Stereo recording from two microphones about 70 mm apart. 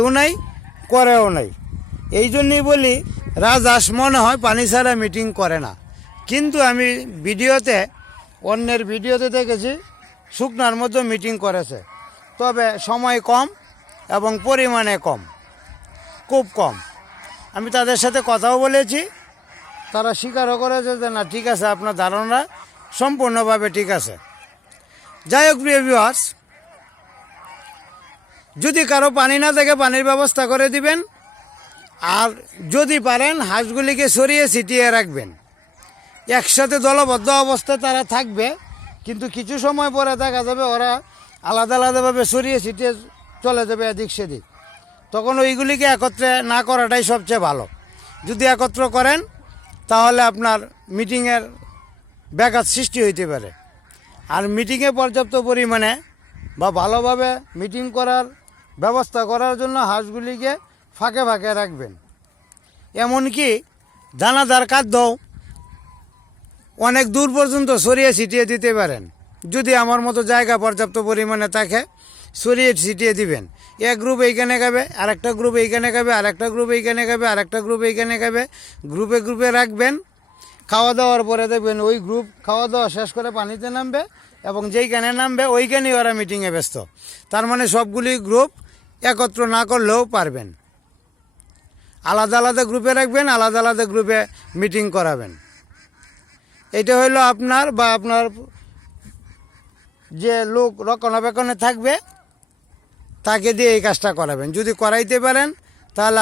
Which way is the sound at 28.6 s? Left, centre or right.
Centre.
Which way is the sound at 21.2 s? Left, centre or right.
Centre.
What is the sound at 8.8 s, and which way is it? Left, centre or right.
Speech, left.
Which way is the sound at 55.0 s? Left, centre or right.
Left.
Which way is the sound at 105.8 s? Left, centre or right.
Centre.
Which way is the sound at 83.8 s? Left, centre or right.
Centre.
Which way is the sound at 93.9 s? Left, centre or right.
Centre.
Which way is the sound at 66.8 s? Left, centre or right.
Centre.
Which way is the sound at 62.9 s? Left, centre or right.
Centre.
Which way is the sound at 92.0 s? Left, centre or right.
Centre.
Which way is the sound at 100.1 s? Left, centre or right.
Left.